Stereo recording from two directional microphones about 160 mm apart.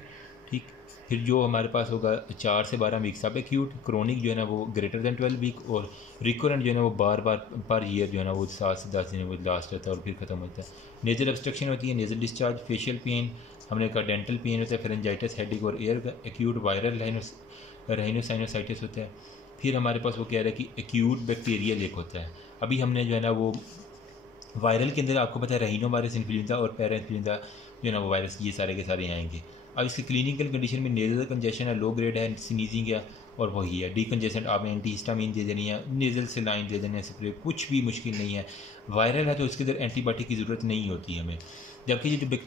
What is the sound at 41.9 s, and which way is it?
Speech, 50° left (ahead or behind).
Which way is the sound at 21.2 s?
45° left (ahead or behind).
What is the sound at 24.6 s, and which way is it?
Speech, 45° left (ahead or behind).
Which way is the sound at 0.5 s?
60° left (ahead or behind).